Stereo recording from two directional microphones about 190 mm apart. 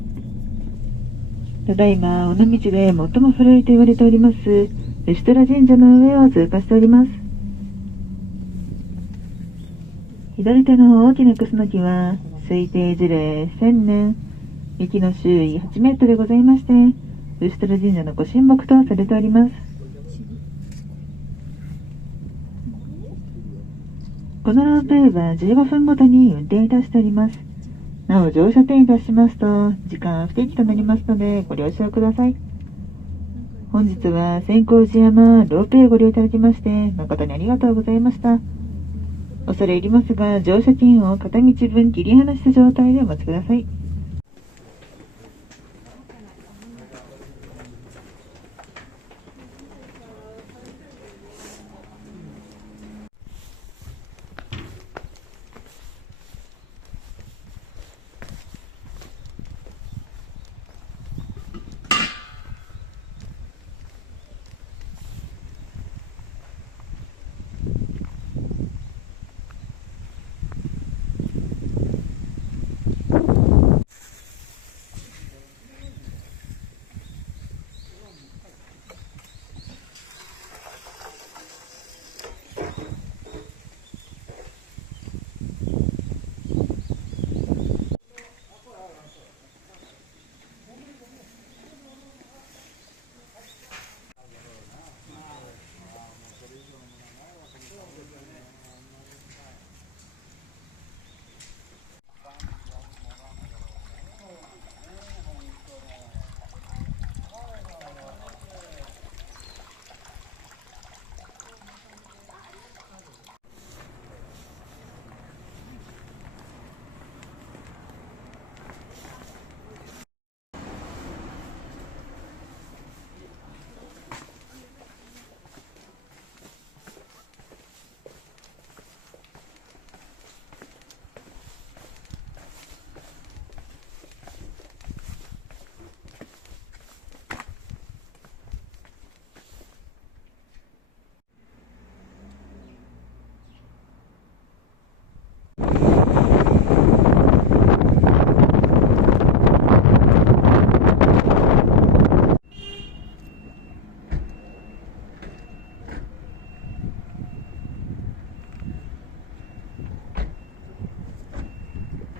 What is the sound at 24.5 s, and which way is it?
A woman's voice, 20° right (ahead or behind).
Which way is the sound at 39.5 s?
15° right (ahead or behind).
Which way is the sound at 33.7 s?
20° right (ahead or behind).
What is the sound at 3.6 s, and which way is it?
Speech, 30° right (ahead or behind).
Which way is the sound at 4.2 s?
5° right (ahead or behind).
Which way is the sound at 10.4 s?
10° right (ahead or behind).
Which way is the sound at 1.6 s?
30° right (ahead or behind).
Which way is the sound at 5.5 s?
20° right (ahead or behind).